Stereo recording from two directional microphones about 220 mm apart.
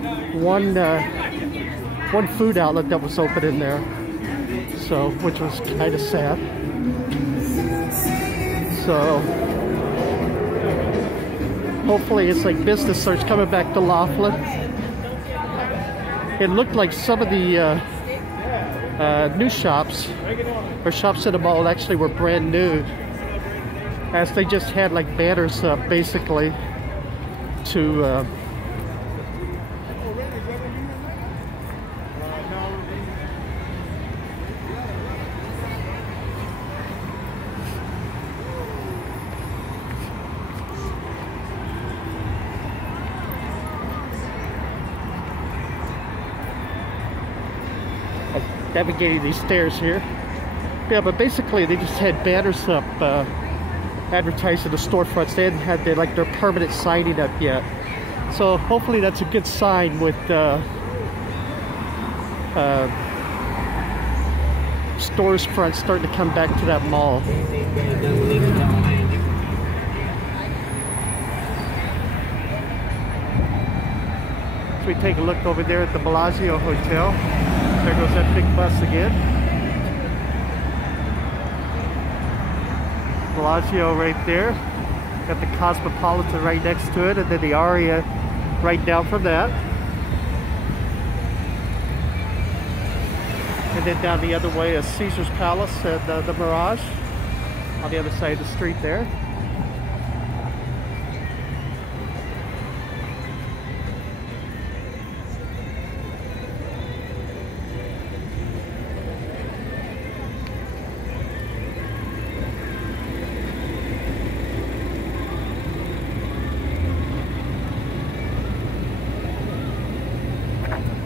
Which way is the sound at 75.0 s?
10° right (ahead or behind).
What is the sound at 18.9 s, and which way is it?
Speech, 25° right (ahead or behind).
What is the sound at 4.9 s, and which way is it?
Speech, 20° right (ahead or behind).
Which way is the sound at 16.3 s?
20° right (ahead or behind).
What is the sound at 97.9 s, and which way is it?
Speech, 5° right (ahead or behind).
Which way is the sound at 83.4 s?
10° right (ahead or behind).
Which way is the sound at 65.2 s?
20° right (ahead or behind).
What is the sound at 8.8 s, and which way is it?
Speech, 15° right (ahead or behind).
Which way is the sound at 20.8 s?
25° right (ahead or behind).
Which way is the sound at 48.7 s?
20° right (ahead or behind).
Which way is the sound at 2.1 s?
20° right (ahead or behind).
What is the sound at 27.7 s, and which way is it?
Speech, 20° right (ahead or behind).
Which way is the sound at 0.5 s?
20° right (ahead or behind).